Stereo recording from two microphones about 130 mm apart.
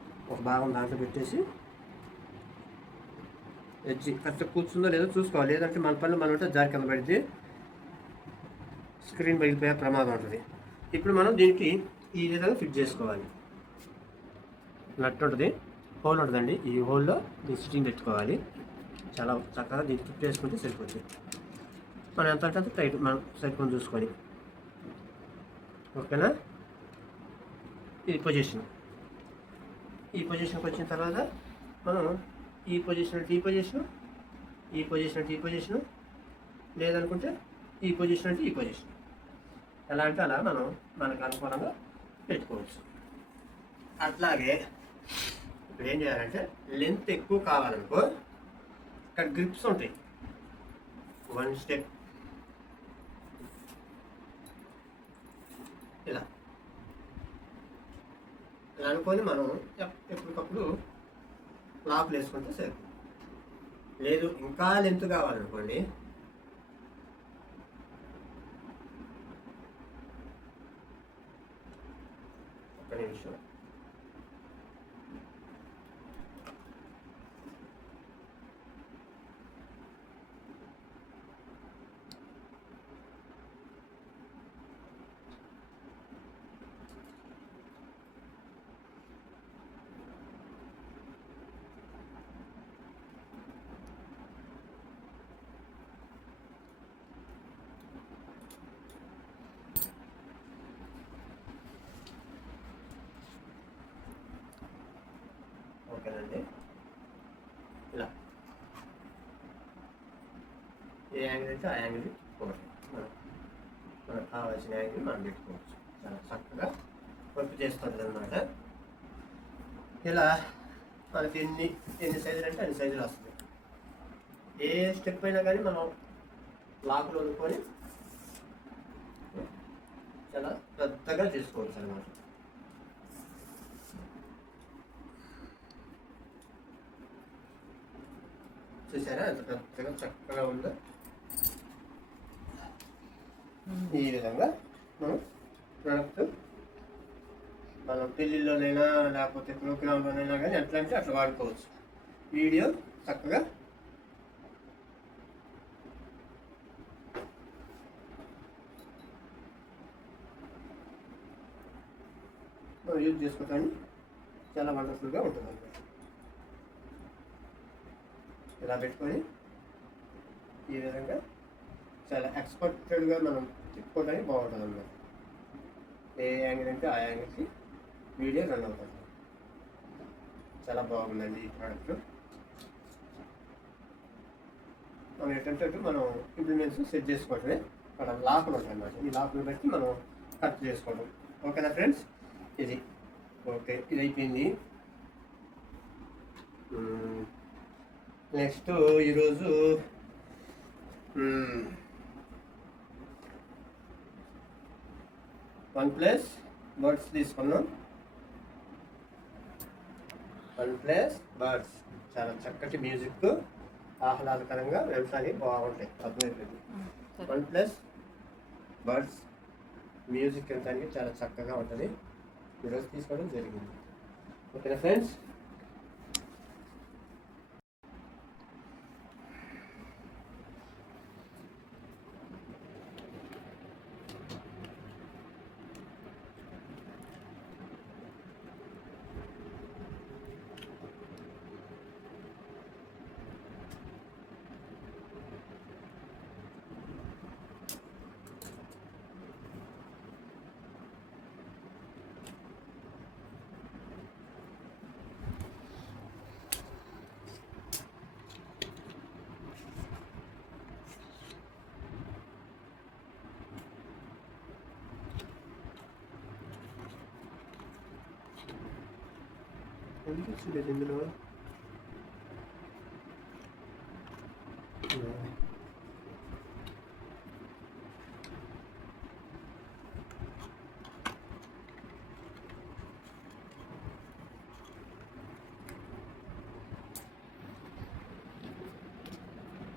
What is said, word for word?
ఒక భాగం దాంట్లో పెట్టేసి ఎడ్జ్ కరెక్ట్ కూర్చుందో లేదో చూసుకోవాలి. లేదంటే మన పనులు మనం ఉంటే జారి కింద పడితే స్క్రీన్ పగిలిపోయే ప్రమాదం ఉంటుంది. ఇప్పుడు మనం దీనికి ఈ విధంగా ఫిట్ చేసుకోవాలి. నట్ ఉంటుంది, హోల్ ఉంటుందండి. ఈ హోల్లో దీన్ని స్టిచ్చింగ్ పెట్టుకోవాలి. చాలా చక్కగా దీన్ని ఫిట్ చేసుకుంటే సరిపోతుంది. మనం ఎంత అంటే అంత టైట్ మనం సరిపోని చూసుకొని, ఓకేనా. ఈ పొజిషన్ ఈ పొజిషన్కి వచ్చిన తర్వాత మనం ఈ పొజిషన్ ఈ పొజిషన్ ఈ పొజిషన్ అంటే ఈ పొజిషను, లేదనుకుంటే ఈ పొజిషన్ అంటే ఈ పొజిషన్, ఎలా అంటే అలా మనం మనకు అనుకూలంగా పెట్టుకోవచ్చు. అట్లాగే ఇప్పుడు ఏం చేయాలంటే లెంత్ ఎక్కువ కావాలనుకో ఇక్కడ గ్రిప్స్ ఉంటాయి. వన్ స్టెప్ ఇలా ఇలా అనుకొని మనం ఎప్పటికప్పుడు లాక్లు వేసుకుంటే సరే. లేదు ఇంకా లెంత్ కావాలనుకోండి, ఒక్క నిమిషం ఓకేనండి. ఇలా ఏ యాంగిల్ అయితే ఆ యాంగిల్ పెట్టుకోవాలి. మనం మనకు కావాల్సిన యాంగిల్ మనం పెట్టుకోవచ్చు. చాలా చక్కగా వర్క్ చేస్తుంది అన్నమాట. ఇలా మనకి ఎన్ని ఎన్ని సైజులు అంటే అన్ని సైజులు వస్తుంది. ఏ స్టెప్ అయినా కానీ మనం లాక్లు వదుకొని చాలా పెద్దగా చేసుకోవచ్చు అన్నమాట. చూసారా ఎంత పెద్దగా చక్కగా ఉందో. ఈ విధంగా మనం ప్రొడక్ట్ మనం పెళ్ళిళ్ళలోనైనా లేకపోతే ప్రోగ్రాంలోనైనా కానీ ఎట్లా అంటే అట్లా వాడుకోవచ్చు. వీడియో చక్కగా మనం యూజ్ చేసుకోవడానికి చాలా వండర్ఫుల్గా ఉంటుంది అన్నమాట. ఇలా పెట్టుకొని ఈ విధంగా చాలా ఎక్స్పర్టెడ్గా మనం తిప్పుకోవడానికి బాగుంటుంది అన్నమాట. ఏ యాంగిల్ అంటే ఆ యాంగిల్కి వీడియో రన్ అవుతుంది. చాలా బాగుందండి ఈ ప్రోడక్ట్. మనం ఏంటంటే మనం ఇంప్లిమెంట్స్ సెట్ చేసుకోవటమే. అక్కడ లాక్లు ఉంటాయి అన్నమాట. ఈ లాక్లు బట్టి మనం కట్ చేసుకోవడం. ఓకేనా ఫ్రెండ్స్, ఇది ఓకే. ఇది అయిపోయింది. నెక్స్ట్ ఈరోజు వన్ ప్లస్ బర్డ్స్ తీసుకున్నాం. వన్ ప్లస్ బర్డ్స్ చాలా చక్కటి మ్యూజిక్, ఆహ్లాదకరంగా వ్యవసాయానికి బాగుంటాయి. అర్థమైపోయింది. వన్ ప్లస్ బర్డ్స్ మ్యూజిక్ వినడానికి చాలా చక్కగా ఉంటుంది. ఈరోజు తీసుకోవడం జరిగింది. ఓకేనా ఫ్రెండ్స్. ఎందుకు వచ్చింది ఇందులో?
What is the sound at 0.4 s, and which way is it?
Speech, 20° left (ahead or behind).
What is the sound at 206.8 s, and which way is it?
A man's voice, 5° left (ahead or behind).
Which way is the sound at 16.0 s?
25° left (ahead or behind).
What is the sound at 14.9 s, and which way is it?
Speech, 15° left (ahead or behind).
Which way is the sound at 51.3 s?
5° left (ahead or behind).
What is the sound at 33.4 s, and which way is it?
A man's voice, 10° left (ahead or behind).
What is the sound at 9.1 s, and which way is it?
Speech, 5° left (ahead or behind).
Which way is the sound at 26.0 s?
15° left (ahead or behind).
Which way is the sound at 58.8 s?
10° left (ahead or behind).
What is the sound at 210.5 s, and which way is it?
A man's voice, centre (ahead or behind).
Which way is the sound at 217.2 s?
Centre (ahead or behind).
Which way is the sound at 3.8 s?
25° left (ahead or behind).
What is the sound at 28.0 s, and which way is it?
A man's voice, centre (ahead or behind).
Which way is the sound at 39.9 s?
5° left (ahead or behind).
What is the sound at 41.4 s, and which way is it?
A man's voice, 15° left (ahead or behind).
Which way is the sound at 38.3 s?
15° left (ahead or behind).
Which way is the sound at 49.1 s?
5° left (ahead or behind).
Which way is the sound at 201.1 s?
5° right (ahead or behind).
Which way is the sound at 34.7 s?
10° left (ahead or behind).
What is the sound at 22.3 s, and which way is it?
A man's voice, 15° left (ahead or behind).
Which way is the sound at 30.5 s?
15° left (ahead or behind).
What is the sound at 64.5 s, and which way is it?
Speech, 15° left (ahead or behind).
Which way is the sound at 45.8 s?
5° left (ahead or behind).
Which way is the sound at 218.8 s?
5° right (ahead or behind).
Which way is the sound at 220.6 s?
5° right (ahead or behind).